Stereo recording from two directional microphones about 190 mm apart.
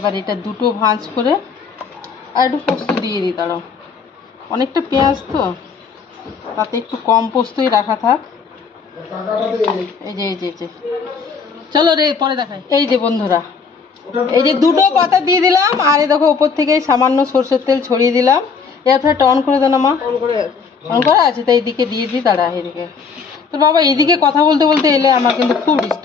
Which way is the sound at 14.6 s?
15° right (ahead or behind).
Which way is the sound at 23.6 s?
20° right (ahead or behind).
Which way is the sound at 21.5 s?
20° right (ahead or behind).